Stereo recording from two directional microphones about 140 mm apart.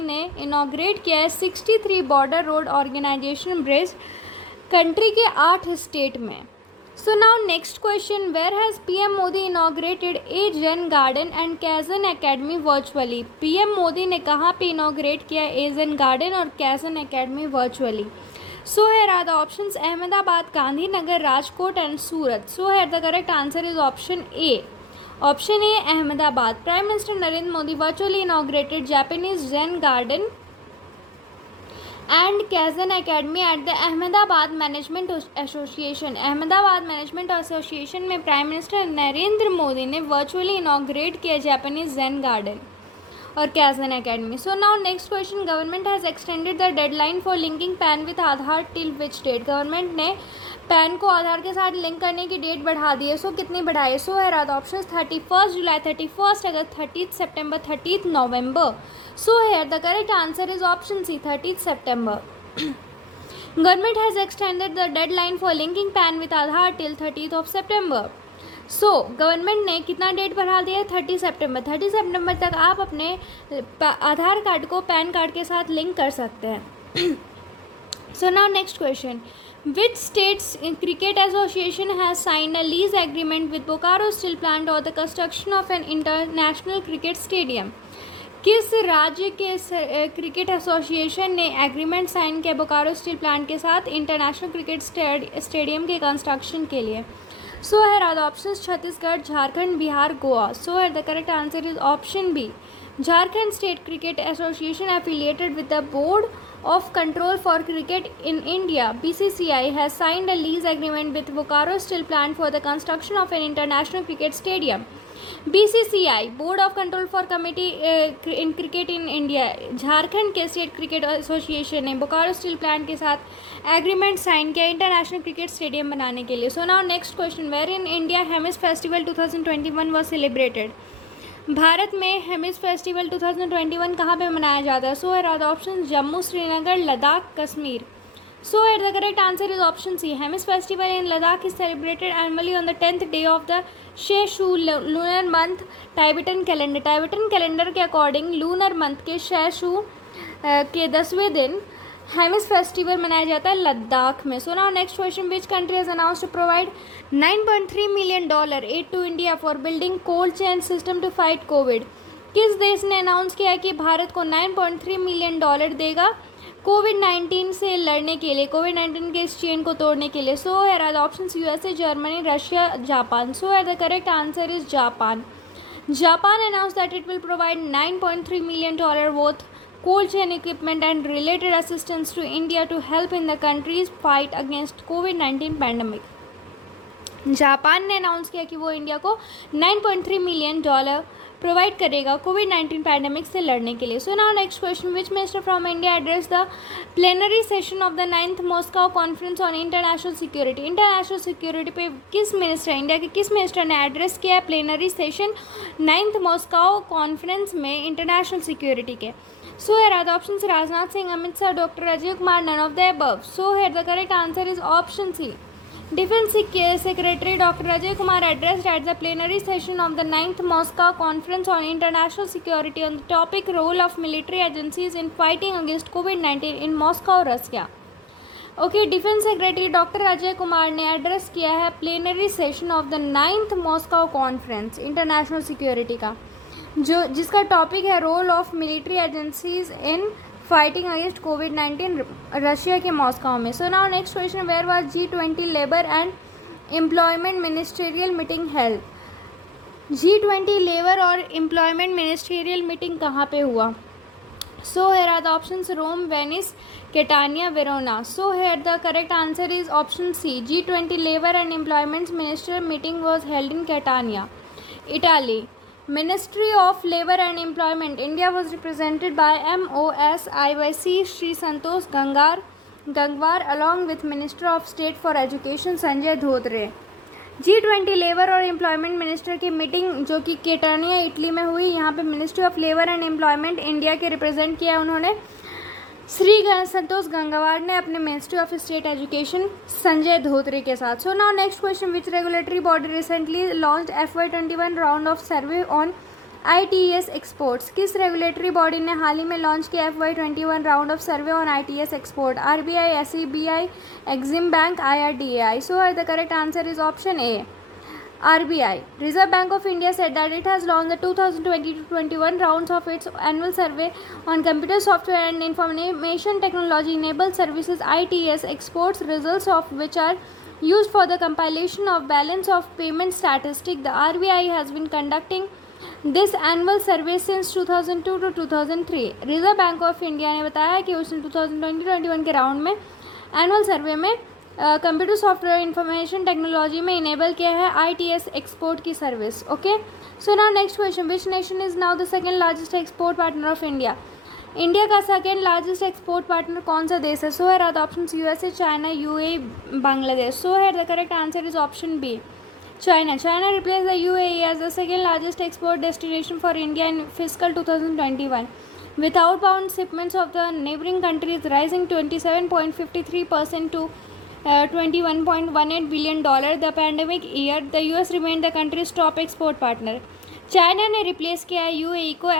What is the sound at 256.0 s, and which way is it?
A woman's voice, 35° left (ahead or behind).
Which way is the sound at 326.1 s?
35° left (ahead or behind).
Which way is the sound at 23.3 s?
35° left (ahead or behind).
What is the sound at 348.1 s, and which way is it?
A woman's voice, 25° left (ahead or behind).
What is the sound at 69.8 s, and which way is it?
A woman's voice, 35° left (ahead or behind).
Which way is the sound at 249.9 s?
25° left (ahead or behind).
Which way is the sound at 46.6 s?
35° left (ahead or behind).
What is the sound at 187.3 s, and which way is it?
A woman's voice, 65° left (ahead or behind).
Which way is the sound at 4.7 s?
35° left (ahead or behind).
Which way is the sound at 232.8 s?
30° left (ahead or behind).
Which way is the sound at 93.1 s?
40° left (ahead or behind).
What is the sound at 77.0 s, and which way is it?
Throat clearing, 25° left (ahead or behind).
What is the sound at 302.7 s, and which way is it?
A woman's voice, 25° left (ahead or behind).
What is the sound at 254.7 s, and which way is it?
A woman's voice, 35° left (ahead or behind).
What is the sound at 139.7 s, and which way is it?
A woman's voice, 40° left (ahead or behind).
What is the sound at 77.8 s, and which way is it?
A woman's voice, 40° left (ahead or behind).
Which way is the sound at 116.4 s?
35° left (ahead or behind).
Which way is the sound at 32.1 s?
35° left (ahead or behind).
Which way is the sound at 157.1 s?
60° left (ahead or behind).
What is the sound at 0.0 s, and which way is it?
Speech, 40° left (ahead or behind).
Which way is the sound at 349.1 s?
35° left (ahead or behind).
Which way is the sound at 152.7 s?
35° left (ahead or behind).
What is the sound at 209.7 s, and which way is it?
A woman's voice, 40° left (ahead or behind).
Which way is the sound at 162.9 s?
35° left (ahead or behind).